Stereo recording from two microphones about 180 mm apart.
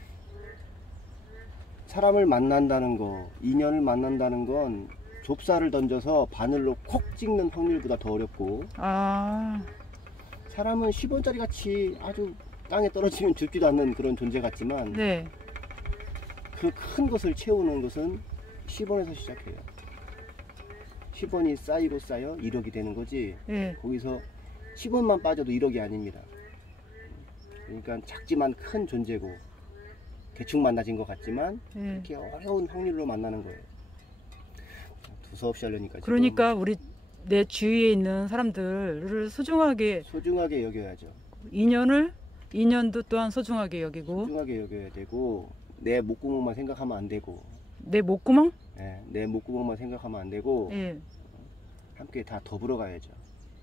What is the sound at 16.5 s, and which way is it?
Speech, 55° left (ahead or behind).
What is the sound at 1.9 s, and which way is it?
Speech, 50° left (ahead or behind).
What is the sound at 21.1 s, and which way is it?
Speech, 55° left (ahead or behind).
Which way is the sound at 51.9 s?
60° left (ahead or behind).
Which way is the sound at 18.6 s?
55° left (ahead or behind).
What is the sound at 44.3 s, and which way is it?
Speech, 55° left (ahead or behind).